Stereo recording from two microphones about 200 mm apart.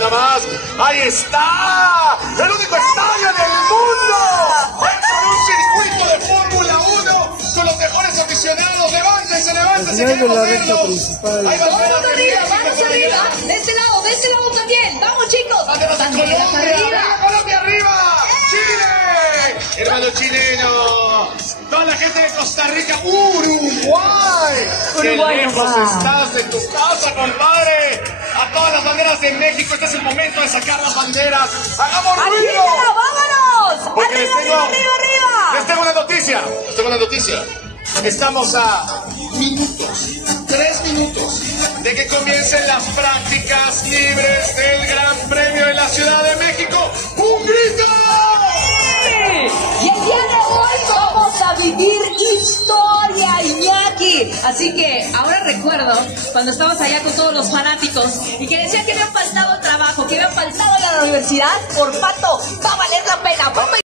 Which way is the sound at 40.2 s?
60° left (ahead or behind).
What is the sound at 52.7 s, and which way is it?
Music, 20° left (ahead or behind).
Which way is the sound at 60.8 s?
25° left (ahead or behind).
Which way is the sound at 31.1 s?
15° left (ahead or behind).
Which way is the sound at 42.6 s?
60° left (ahead or behind).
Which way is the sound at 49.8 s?
30° left (ahead or behind).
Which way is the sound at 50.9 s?
20° left (ahead or behind).